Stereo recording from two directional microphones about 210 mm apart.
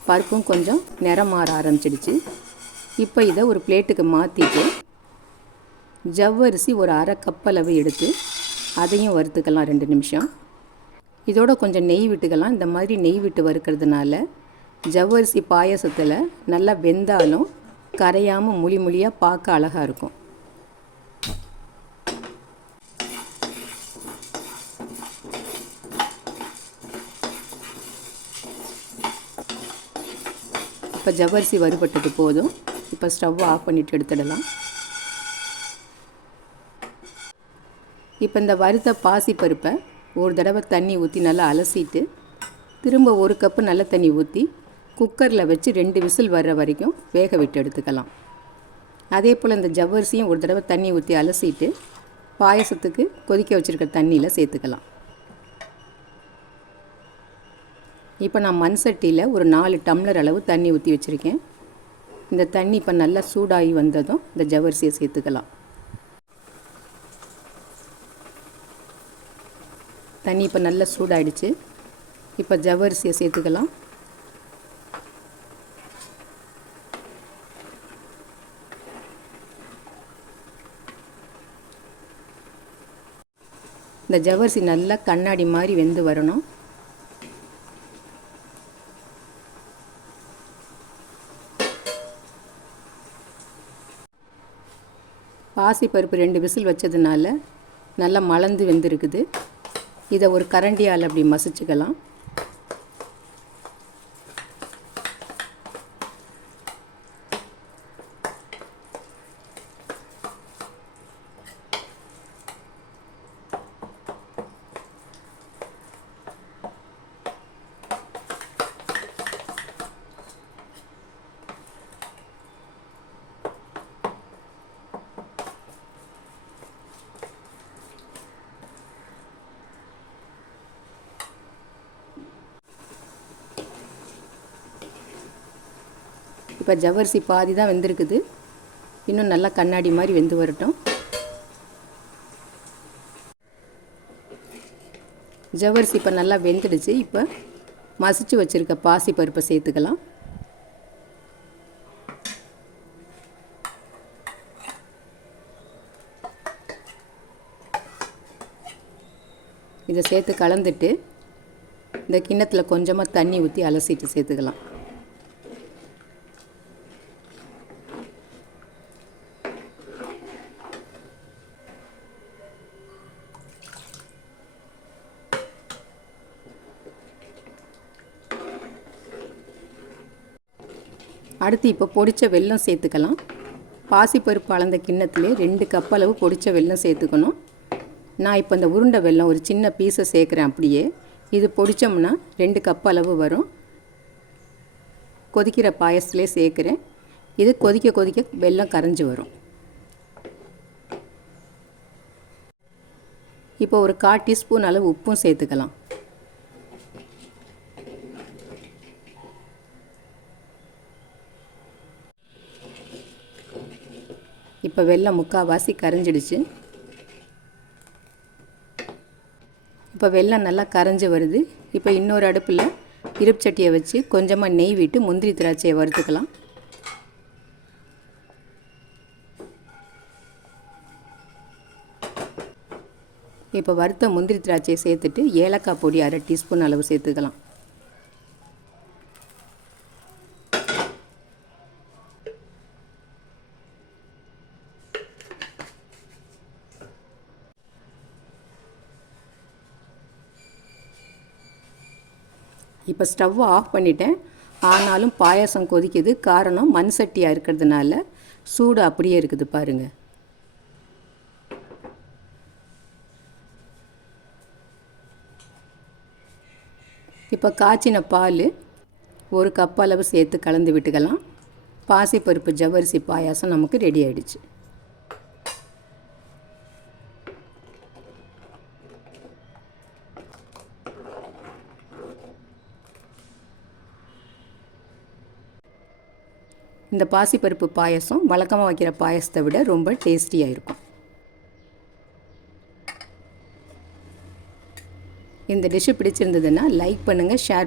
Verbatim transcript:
பருப்பும் கொஞ்சம் நிறம் மாற ஆரம்பிச்சிடுச்சு. இப்போ இதை ஒரு பிளேட்டுக்கு மாற்றிட்டு ஜவ்வரிசி ஒரு அரை கப் அளவு எடுத்து அதையும் வறுத்துக்கலாம் ரெண்டு நிமிஷம். இதோட கொஞ்சம் நெய் விட்டுக்கலாம். இந்த மாதிரி நெய் விட்டு வறுக்கிறதுனால ஜவ்வரிசி பாயசத்தில் நல்லா வெந்தாலும் கரையாமல் முழி முழியாக பார்க்க அழகாக இருக்கும். இப்போ ஜவ்வரிசி வறுபட்டது போதும். இப்போ ஸ்டவ் ஆஃப் பண்ணிவிட்டு எடுத்துடலாம். இப்போ இந்த வறுத்த பாசி பருப்பை ஒரு தடவை தண்ணி ஊற்றி நல்லா அலசிட்டு திரும்ப ஒரு கப்பு நல்ல தண்ணி ஊற்றி குக்கரில் வச்சு ரெண்டு விசில் வர்ற வரைக்கும் வேக விட்டு எடுத்துக்கலாம். அதே போல் இந்த ஜவ்வரிசியும் ஒரு தடவை தண்ணி ஊற்றி அலசிட்டு பாயசத்துக்கு கொதிக்க வச்சுருக்க தண்ணியில் சேர்த்துக்கலாம். இப்போ நான் மண் சட்டியில் ஒரு நாலு டம்ளர் அளவு தண்ணி ஊற்றி வச்சுருக்கேன். இந்த தண்ணி இப்போ நல்லா சூடாகி வந்ததும் இந்த ஜவ்வரிசியை சேர்த்துக்கலாம். தண்ணி இப்போ நல்லா சூடாயிடுச்சு. இப்போ ஜவ்வரிசியை சேர்த்துக்கலாம். இந்த ஜவ்வரிசி நல்லா கண்ணாடி மாதிரி வெந்து வரணும். பாசி பருப்பு ரெண்டு விசில் வச்சதுனால நல்லா மலர்ந்து வெந்திருக்குது. இதை ஒரு கரண்டியால் அப்படி மசிச்சுக்கலாம். இப்போ ஜவ்வரிசி பாதி தான் வெந்திருக்குது. இன்னும் நல்லா கண்ணாடி மாதிரி வெந்து வரட்டும். ஜவ்வரிசி இப்போ நல்லா வெந்துடுச்சு. இப்போ மசிச்சு வச்சுருக்க பாசி பருப்பை சேர்த்துக்கலாம். இதை சேர்த்து கலந்துட்டு இந்த கிண்ணத்தில் கொஞ்சமாக தண்ணி ஊற்றி அலசிட்டு சேர்த்துக்கலாம். அடுத்து இப்போ பொடிச்ச வெல்லம் சேர்த்துக்கலாம். பாசிப்பருப்பு அளந்த கிண்ணத்திலே ரெண்டு கப் அளவு பொடிச்ச வெல்லம் சேர்த்துக்கணும். நான் இப்போ இந்த உருண்டை வெல்லம் ஒரு சின்ன பீஸை சேர்க்குறேன். அப்படியே இது பொடிச்சோம்னா ரெண்டு கப் அளவு வரும். கொதிக்கிற பாயசத்துலேயே சேர்க்குறேன். இது கொதிக்க கொதிக்க வெல்லம் கரைஞ்சி வரும். இப்போ ஒரு கால் டீஸ்பூன் அளவு உப்பும் சேர்த்துக்கலாம். இப்போ வெல்லம் முக்கால்வாசி கரைஞ்சிடுச்சு. இப்போ வெல்லம் நல்லா கரைஞ்சி வருது. இப்போ இன்னொரு அடுப்பில் இருப்பு சட்டியை வச்சு கொஞ்சமாக நெய் விட்டு முந்திரி திராட்சையை வறுத்துக்கலாம். இப்போ வறுத்த முந்திரி திராட்சையை சேர்த்துட்டு ஏலக்காய் பொடி அரை டீஸ்பூன் அளவு சேர்த்துக்கலாம். இப்போ ஸ்டவ்வை ஆஃப் பண்ணிட்டேன். ஆனாலும் பாயாசம் கொதிக்குது. காரணம் மண் சட்டியாக இருக்கிறதுனால சூடு அப்படியே இருக்குது பாருங்கள். இப்போ காய்ச்சின பால் ஒரு கப் அளவு சேர்த்து கலந்து விட்டுக்கலாம். பாசிப்பருப்பு ஜவ்வரிசி பாயாசம் நமக்கு ரெடி ஆகிடுச்சு. இந்த பாசிப்பருப்பு பாயசம் வழக்கமாக வைக்கிற பாயசத்தை விட ரொம்ப டேஸ்டியாக இருக்கும். இந்த டிஷ்ஷு பிடிச்சிருந்ததுன்னா லைக் பண்ணுங்கள், ஷேர்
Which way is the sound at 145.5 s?
45° right (ahead or behind).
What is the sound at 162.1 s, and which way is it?
A woman's voice, 50° right (ahead or behind).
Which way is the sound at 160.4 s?
50° right (ahead or behind).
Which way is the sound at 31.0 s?
50° right (ahead or behind).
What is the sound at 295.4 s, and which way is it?
Speech, 50° right (ahead or behind).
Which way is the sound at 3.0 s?
50° right (ahead or behind).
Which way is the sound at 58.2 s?
45° right (ahead or behind).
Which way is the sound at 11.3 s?
50° right (ahead or behind).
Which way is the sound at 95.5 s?
50° right (ahead or behind).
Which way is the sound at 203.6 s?
50° right (ahead or behind).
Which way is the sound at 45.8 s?
50° right (ahead or behind).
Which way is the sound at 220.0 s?
50° right (ahead or behind).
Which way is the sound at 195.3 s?
50° right (ahead or behind).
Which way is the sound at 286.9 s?
50° right (ahead or behind).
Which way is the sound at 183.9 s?
50° right (ahead or behind).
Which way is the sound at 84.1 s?
50° right (ahead or behind).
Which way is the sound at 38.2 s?
50° right (ahead or behind).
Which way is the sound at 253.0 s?
55° right (ahead or behind).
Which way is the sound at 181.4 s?
55° right (ahead or behind).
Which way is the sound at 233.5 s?
50° right (ahead or behind).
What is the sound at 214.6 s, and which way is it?
A woman's voice, 50° right (ahead or behind).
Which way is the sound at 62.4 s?
50° right (ahead or behind).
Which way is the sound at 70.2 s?
55° right (ahead or behind).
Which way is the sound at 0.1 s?
50° right (ahead or behind).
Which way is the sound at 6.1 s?
50° right (ahead or behind).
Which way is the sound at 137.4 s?
45° right (ahead or behind).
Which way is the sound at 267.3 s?
50° right (ahead or behind).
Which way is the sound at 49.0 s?
50° right (ahead or behind).